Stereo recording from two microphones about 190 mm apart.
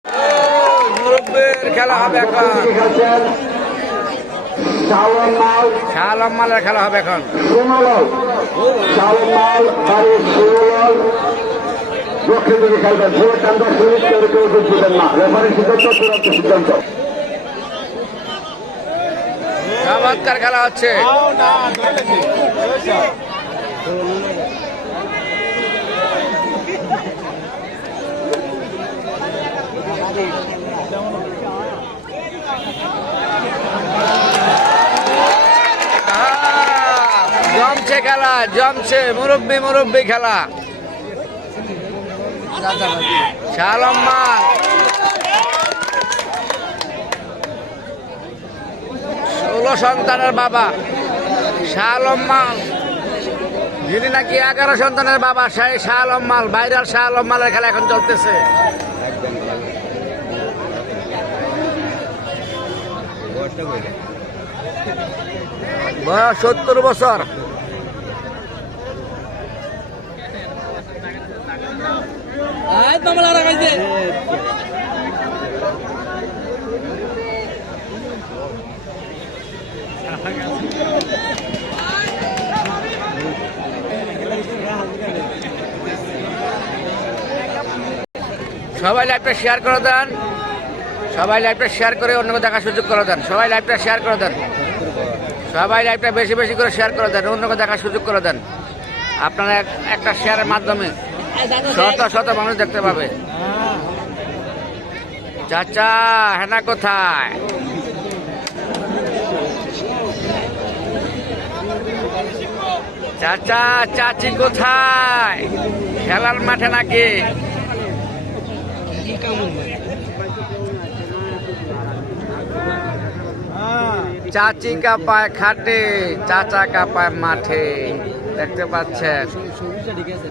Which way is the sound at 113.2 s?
10° left (ahead or behind).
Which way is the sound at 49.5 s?
Centre (ahead or behind).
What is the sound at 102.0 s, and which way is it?
A man's voice, 10° left (ahead or behind).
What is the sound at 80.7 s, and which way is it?
Run, 70° left (ahead or behind).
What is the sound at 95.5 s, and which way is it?
A man's voice, 5° left (ahead or behind).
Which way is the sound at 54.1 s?
10° right (ahead or behind).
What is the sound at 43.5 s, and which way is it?
Speech, centre (ahead or behind).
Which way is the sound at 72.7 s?
55° right (ahead or behind).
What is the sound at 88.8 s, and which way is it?
A man's voice, 5° left (ahead or behind).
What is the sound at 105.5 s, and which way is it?
A man's voice, 10° left (ahead or behind).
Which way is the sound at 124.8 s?
Centre (ahead or behind).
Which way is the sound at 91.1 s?
5° left (ahead or behind).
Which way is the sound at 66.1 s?
10° right (ahead or behind).